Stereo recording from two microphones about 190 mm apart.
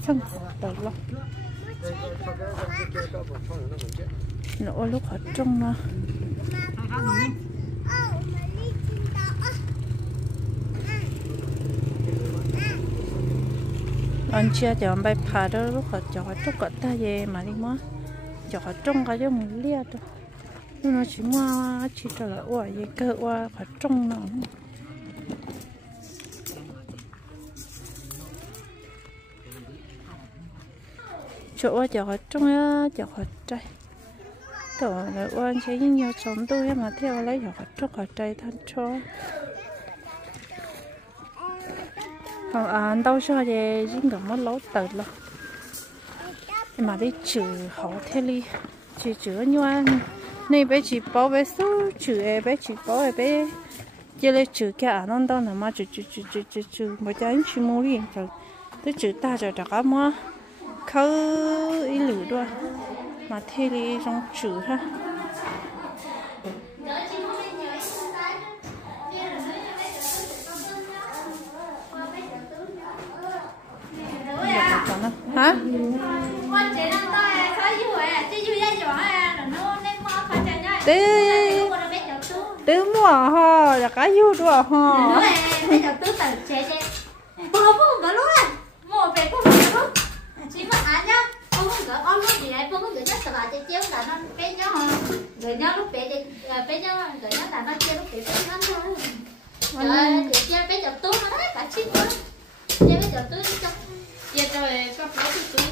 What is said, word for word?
xong đầu lắm nổ lúc ở trong nó anh chia cho anh bay phá đó lúc ở chỗ trong cái ta về mà đi mua chỗ trong cái giống một lia đó nó chỉ mua chỉ cho là qua về cơ qua ở trong nó chỗ chỗ ở trong á chỗ ở trái tổ là quan chế những nhau sống tôi mà theo lấy chỗ ở trong ở trái than cho họ ăn đâu cho về những cái món lẩu tợt lo mà đi trừ họ theo đi trừ trừ nhau này bé chỉ bảo bé số trừ bé chỉ bảo bé chỉ lấy trừ cái ăn non đâu mà trừ trừ trừ trừ trừ trừ một cái chỉ mua liền rồi tới trừ ta rồi đặt cái mua khâu ý lử đôi mà thế đi trong chữ ha hả tứ tứ mua ho là cá du đùa ho chỉ mà ăn nhá, không có cái con lúc gì đấy, không có cái chất sờ vào chơi chéo là nó bé nhá hả, người nhá lúc bé thì bé nhá, người nhá là nó chơi lúc bé bé ngắn thôi, rồi thì chơi bé chọc túi nó đấy, cả chín nữa, chơi bé chọc túi chọc, chơi rồi chọc túi túi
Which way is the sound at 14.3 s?
Centre (ahead or behind).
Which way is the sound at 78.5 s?
Centre (ahead or behind).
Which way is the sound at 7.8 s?
40° left (ahead or behind).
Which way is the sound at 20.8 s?
15° right (ahead or behind).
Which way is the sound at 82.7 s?
5° left (ahead or behind).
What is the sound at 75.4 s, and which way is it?
A woman's voice, 10° left (ahead or behind).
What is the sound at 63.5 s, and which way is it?
A woman's voice, 5° left (ahead or behind).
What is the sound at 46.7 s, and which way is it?
Speech, 10° right (ahead or behind).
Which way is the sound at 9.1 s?
45° left (ahead or behind).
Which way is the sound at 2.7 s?
70° left (ahead or behind).